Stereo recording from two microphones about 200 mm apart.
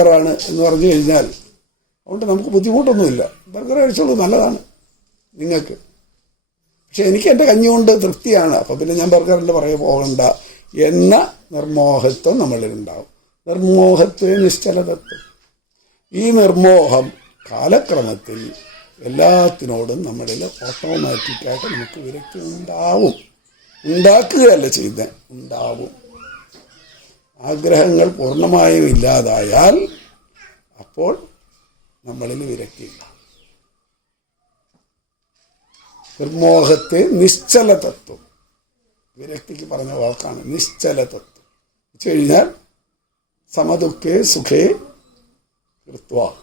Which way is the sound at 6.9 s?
45° left (ahead or behind).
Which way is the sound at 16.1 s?
45° left (ahead or behind).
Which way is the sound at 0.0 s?
40° left (ahead or behind).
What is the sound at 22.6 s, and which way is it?
Speech, 45° left (ahead or behind).